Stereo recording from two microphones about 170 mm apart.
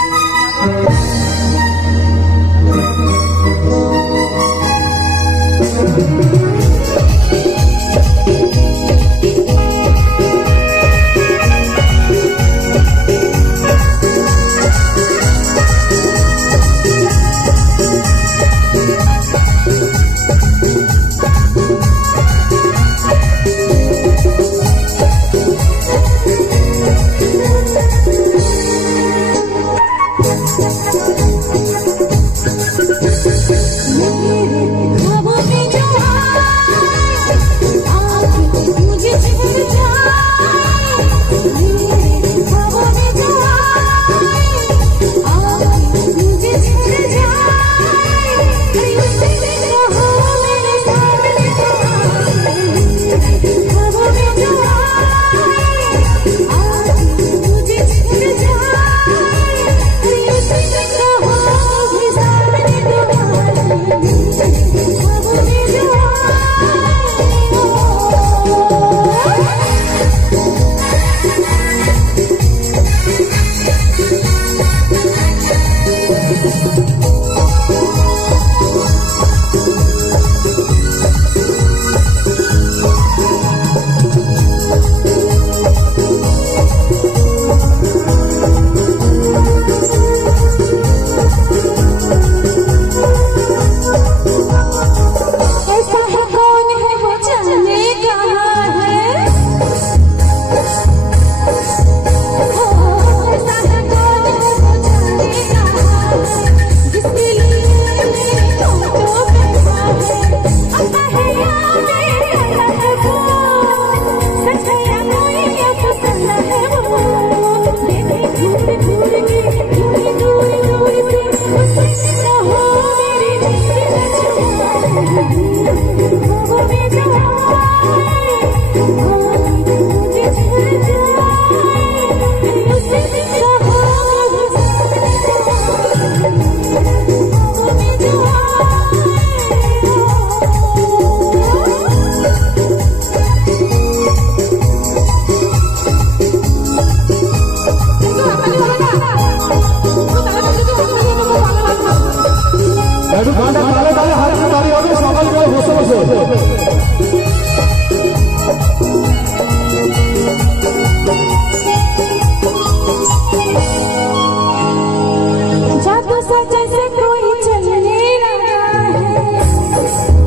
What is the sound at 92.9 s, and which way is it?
Music, 15° right (ahead or behind).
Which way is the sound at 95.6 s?
25° right (ahead or behind).